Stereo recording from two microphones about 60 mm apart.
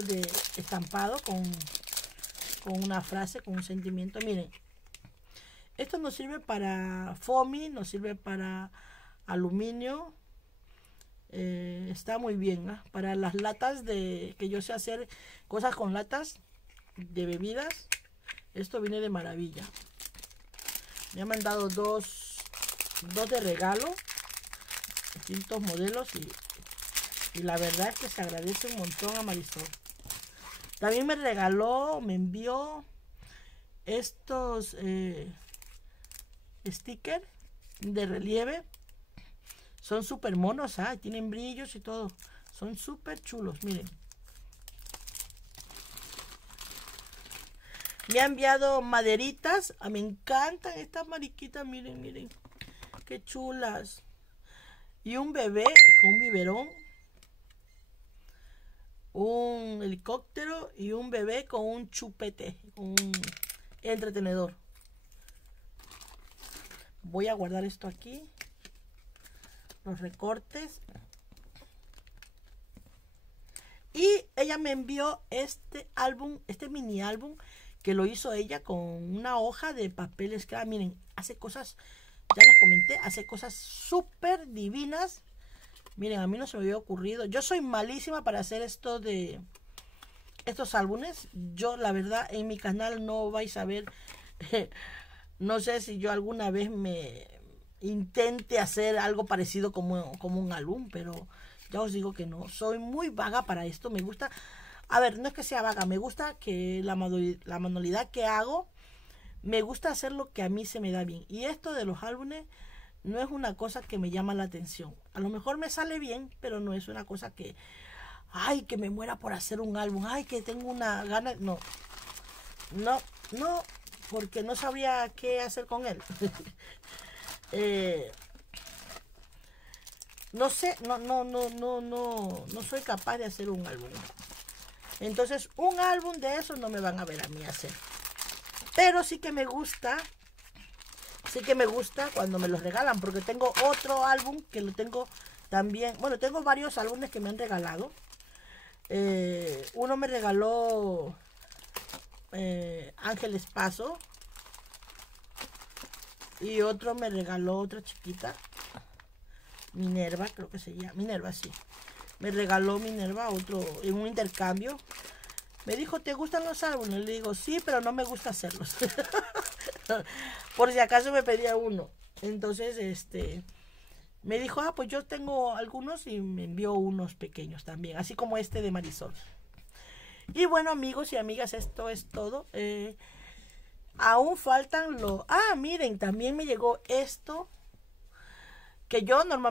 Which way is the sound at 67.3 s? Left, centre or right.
Left.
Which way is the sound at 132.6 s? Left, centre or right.
Left.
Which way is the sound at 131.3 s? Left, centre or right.
Centre.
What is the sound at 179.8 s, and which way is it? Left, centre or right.
A woman's voice, left.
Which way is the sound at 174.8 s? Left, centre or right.
Left.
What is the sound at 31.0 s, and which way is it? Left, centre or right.
Speech, centre.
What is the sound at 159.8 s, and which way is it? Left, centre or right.
Speech, left.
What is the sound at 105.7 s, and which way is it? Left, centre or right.
Speech, left.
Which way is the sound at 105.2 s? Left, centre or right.
Centre.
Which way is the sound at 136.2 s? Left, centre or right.
Left.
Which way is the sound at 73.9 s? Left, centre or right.
Centre.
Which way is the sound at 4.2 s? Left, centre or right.
Centre.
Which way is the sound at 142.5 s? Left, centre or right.
Centre.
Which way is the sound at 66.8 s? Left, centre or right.
Centre.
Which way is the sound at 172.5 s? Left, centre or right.
Left.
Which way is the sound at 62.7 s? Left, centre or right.
Left.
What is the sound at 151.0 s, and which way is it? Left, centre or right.
Crumpling, left.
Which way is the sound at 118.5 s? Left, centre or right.
Centre.